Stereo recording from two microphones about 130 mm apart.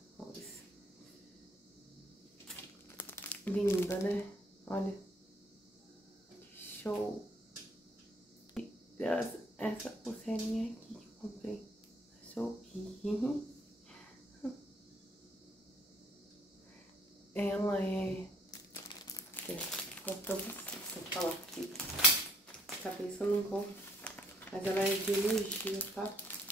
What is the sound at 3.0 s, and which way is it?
Crumpling, 15° left (ahead or behind).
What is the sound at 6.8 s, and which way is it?
Speech, 10° left (ahead or behind).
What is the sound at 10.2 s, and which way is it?
Speech, centre (ahead or behind).